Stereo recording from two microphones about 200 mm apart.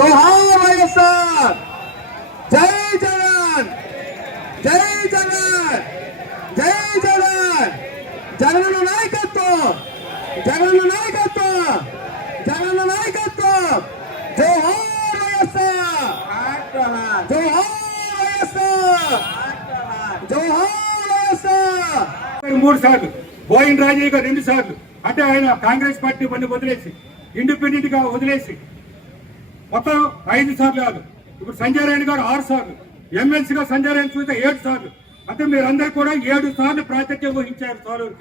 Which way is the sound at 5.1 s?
50° left (ahead or behind).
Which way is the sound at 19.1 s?
50° left (ahead or behind).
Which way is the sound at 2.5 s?
50° left (ahead or behind).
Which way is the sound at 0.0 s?
50° left (ahead or behind).